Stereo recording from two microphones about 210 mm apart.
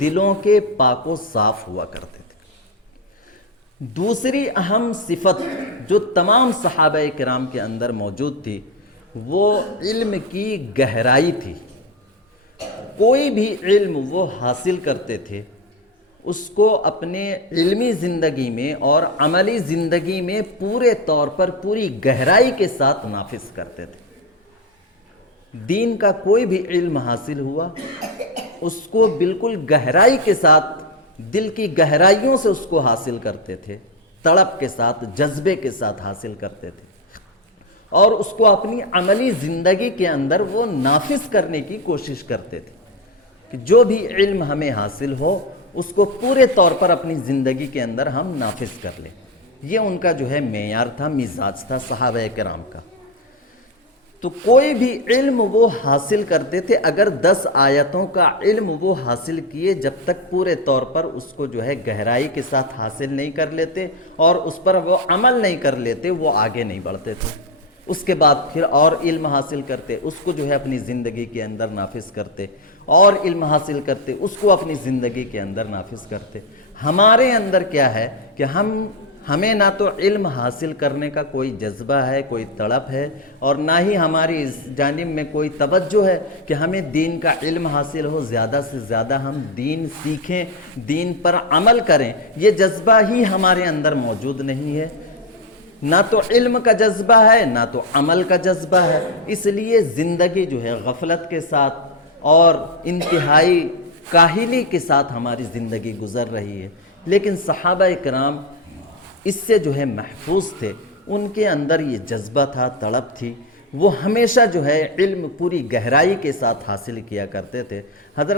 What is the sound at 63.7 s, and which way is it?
A man's voice, 40° left (ahead or behind).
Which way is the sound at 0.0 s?
40° left (ahead or behind).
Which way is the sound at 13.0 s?
35° left (ahead or behind).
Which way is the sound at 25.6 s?
40° left (ahead or behind).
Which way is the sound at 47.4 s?
45° left (ahead or behind).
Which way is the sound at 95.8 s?
40° left (ahead or behind).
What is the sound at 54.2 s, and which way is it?
A man's voice, 35° left (ahead or behind).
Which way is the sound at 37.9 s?
40° left (ahead or behind).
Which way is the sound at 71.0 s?
40° left (ahead or behind).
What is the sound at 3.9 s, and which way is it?
A man's voice, 35° left (ahead or behind).